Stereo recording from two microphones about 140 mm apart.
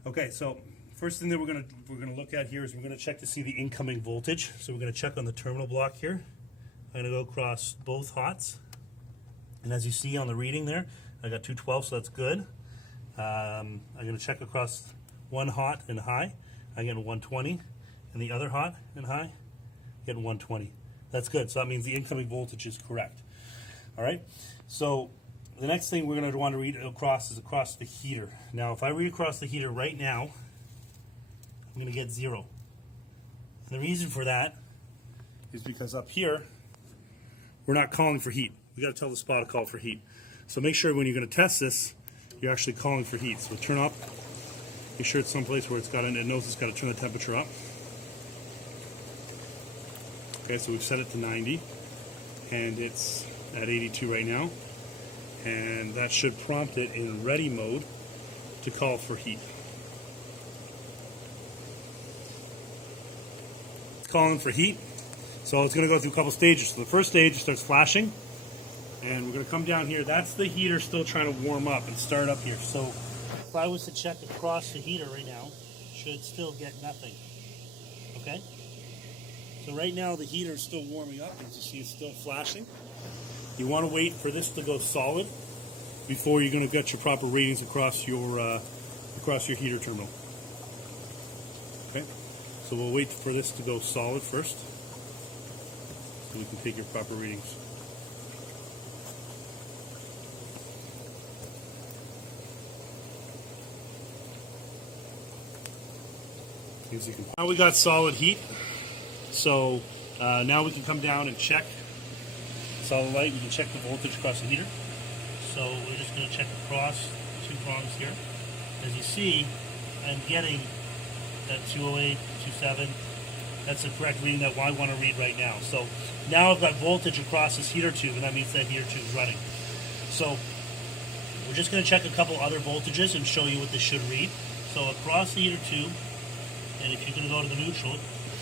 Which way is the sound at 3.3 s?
45° left (ahead or behind).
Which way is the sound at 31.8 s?
55° left (ahead or behind).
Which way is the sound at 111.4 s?
65° left (ahead or behind).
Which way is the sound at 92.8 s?
85° left.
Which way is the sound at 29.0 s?
45° left (ahead or behind).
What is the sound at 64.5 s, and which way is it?
A man's voice, 90° left.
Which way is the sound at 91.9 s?
75° left (ahead or behind).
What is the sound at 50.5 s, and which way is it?
Speech, 65° left (ahead or behind).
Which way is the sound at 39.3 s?
90° left.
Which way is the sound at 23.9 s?
25° left (ahead or behind).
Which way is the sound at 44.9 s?
55° left (ahead or behind).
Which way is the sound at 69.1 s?
50° left (ahead or behind).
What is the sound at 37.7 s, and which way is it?
Speech, 90° left.